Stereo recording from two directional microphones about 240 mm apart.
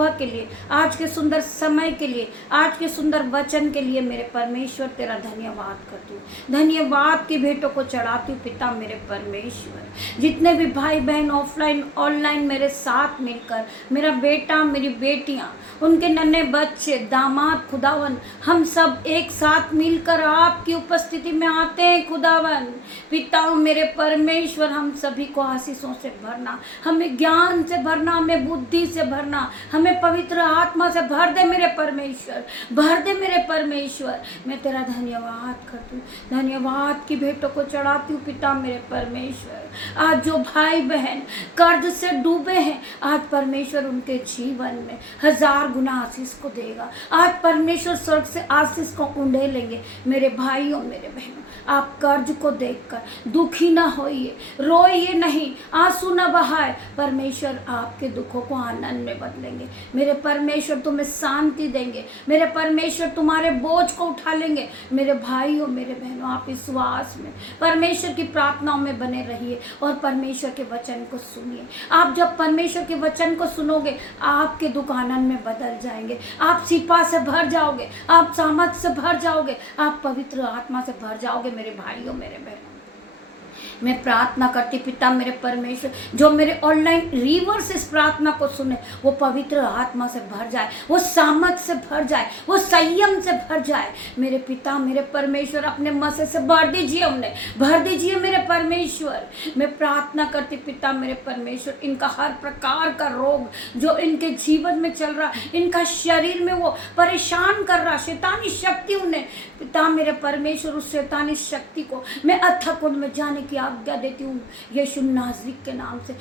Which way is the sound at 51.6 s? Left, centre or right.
Centre.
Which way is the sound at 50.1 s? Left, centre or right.
Centre.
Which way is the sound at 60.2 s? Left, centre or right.
Centre.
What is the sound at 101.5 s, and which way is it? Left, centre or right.
A woman's voice, centre.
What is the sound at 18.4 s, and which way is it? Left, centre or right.
A woman's voice, centre.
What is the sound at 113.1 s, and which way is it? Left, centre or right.
A woman's voice, centre.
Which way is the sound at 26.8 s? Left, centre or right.
Centre.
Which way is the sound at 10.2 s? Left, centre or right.
Centre.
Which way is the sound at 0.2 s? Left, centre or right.
Centre.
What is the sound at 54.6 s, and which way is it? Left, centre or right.
A woman's voice, centre.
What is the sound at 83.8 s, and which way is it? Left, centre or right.
A woman's voice, centre.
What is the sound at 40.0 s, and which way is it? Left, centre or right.
A woman's voice, centre.